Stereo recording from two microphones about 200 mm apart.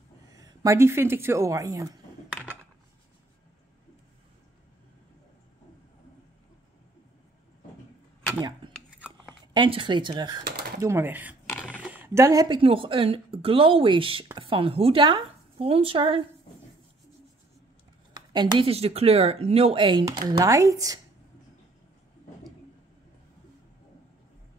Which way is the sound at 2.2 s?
5° right (ahead or behind).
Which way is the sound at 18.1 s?
25° right (ahead or behind).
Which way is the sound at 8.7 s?
5° left (ahead or behind).